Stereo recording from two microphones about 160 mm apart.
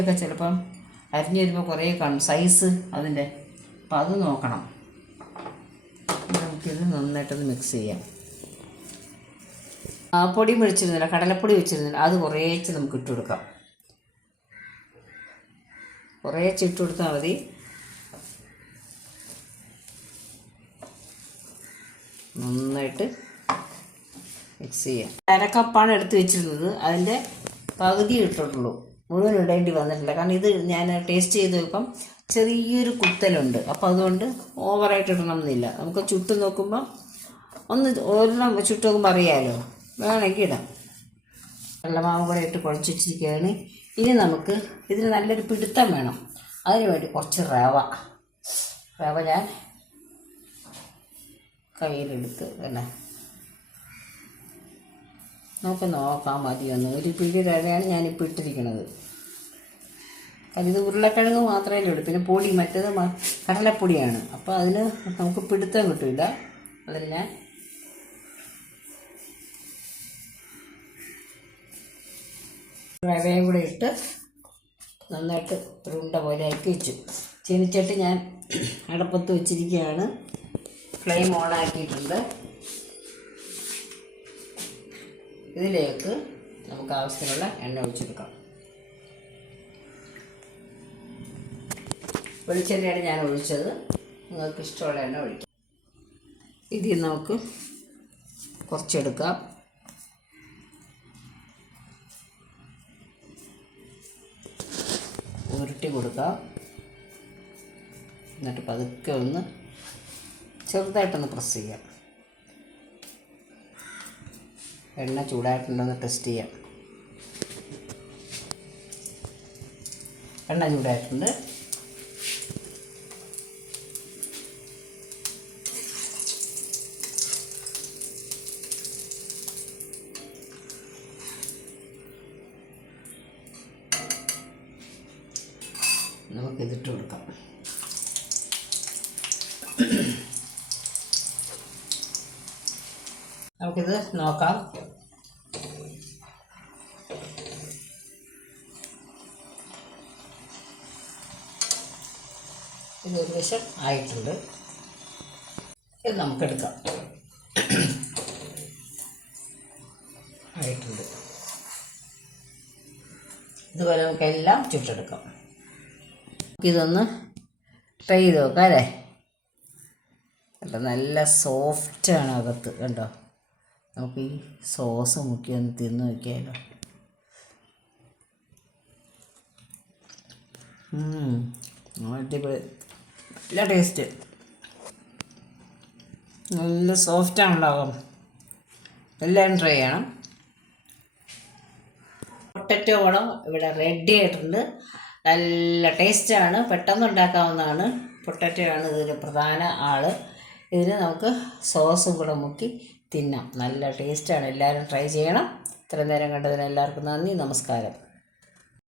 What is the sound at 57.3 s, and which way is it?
Speech, 30° left (ahead or behind).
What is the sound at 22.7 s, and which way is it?
Speech, 25° left (ahead or behind).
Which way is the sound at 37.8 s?
20° left (ahead or behind).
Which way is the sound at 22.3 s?
5° left (ahead or behind).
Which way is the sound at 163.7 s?
45° left (ahead or behind).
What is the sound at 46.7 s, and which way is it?
Speech, 30° left (ahead or behind).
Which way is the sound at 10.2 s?
25° left (ahead or behind).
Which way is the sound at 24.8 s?
25° left (ahead or behind).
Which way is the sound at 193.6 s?
35° left (ahead or behind).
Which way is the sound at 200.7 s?
40° left (ahead or behind).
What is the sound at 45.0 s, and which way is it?
Speech, 20° left (ahead or behind).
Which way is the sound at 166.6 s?
30° left (ahead or behind).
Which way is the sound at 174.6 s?
25° left (ahead or behind).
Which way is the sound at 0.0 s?
15° left (ahead or behind).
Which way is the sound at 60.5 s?
30° left (ahead or behind).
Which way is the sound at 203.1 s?
35° left (ahead or behind).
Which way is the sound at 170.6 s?
25° left (ahead or behind).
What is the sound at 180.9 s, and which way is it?
Speech, 20° left (ahead or behind).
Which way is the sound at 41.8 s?
25° left (ahead or behind).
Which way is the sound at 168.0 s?
25° left (ahead or behind).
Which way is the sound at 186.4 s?
25° left (ahead or behind).